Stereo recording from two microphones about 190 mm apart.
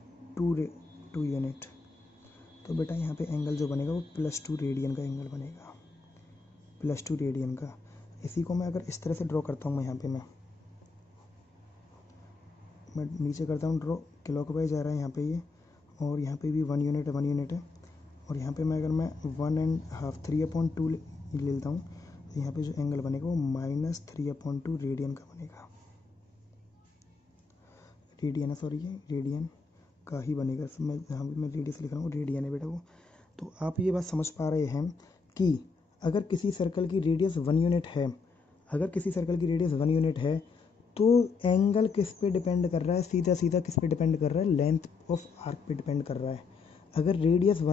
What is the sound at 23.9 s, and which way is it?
A man's voice, 15° left (ahead or behind).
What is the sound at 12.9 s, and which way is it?
Speech, 20° left (ahead or behind).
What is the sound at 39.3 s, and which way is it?
A woman's voice, 25° left (ahead or behind).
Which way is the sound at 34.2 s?
15° left (ahead or behind).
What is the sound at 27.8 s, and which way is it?
A man's voice, 20° left (ahead or behind).